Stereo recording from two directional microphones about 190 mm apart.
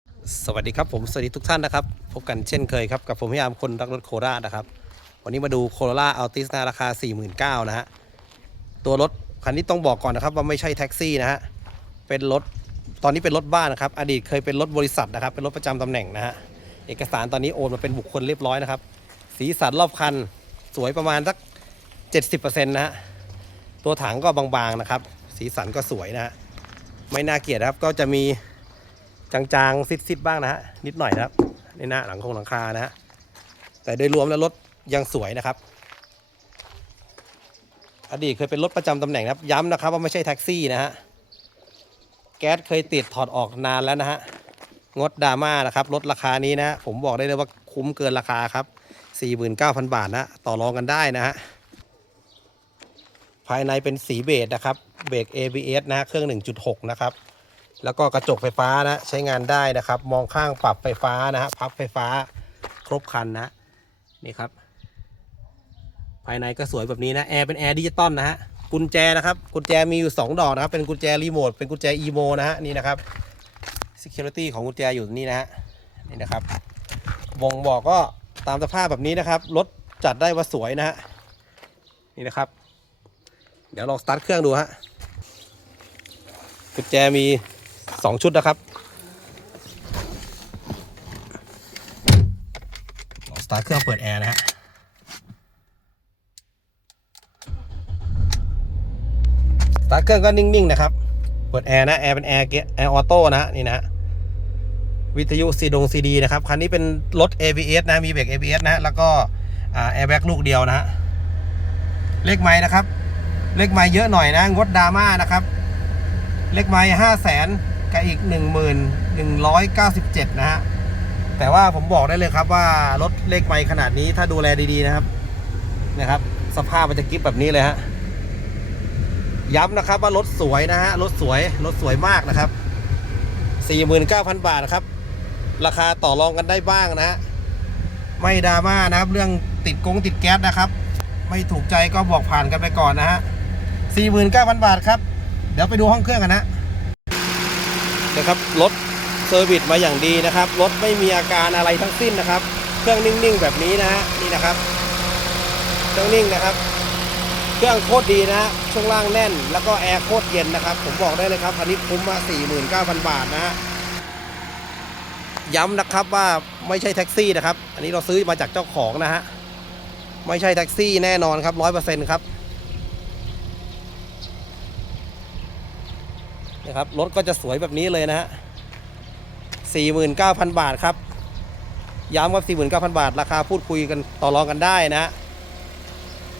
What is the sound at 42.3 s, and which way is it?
Speech, 5° right (ahead or behind).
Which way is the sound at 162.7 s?
5° left (ahead or behind).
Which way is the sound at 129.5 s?
15° left (ahead or behind).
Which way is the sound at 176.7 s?
10° right (ahead or behind).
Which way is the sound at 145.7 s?
25° left (ahead or behind).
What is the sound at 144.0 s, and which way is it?
Speech, 10° left (ahead or behind).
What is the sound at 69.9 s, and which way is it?
Speech, centre (ahead or behind).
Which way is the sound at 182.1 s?
5° right (ahead or behind).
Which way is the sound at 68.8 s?
5° left (ahead or behind).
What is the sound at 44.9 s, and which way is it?
Speech, 5° right (ahead or behind).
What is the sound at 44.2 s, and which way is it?
Walk, 10° left (ahead or behind).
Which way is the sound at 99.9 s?
20° right (ahead or behind).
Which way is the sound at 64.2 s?
25° left (ahead or behind).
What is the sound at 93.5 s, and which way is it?
Speech, 25° left (ahead or behind).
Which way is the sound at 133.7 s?
25° left (ahead or behind).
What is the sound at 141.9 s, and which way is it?
Speech, 10° right (ahead or behind).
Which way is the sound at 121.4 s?
10° right (ahead or behind).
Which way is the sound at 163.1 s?
Centre (ahead or behind).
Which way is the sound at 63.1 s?
10° left (ahead or behind).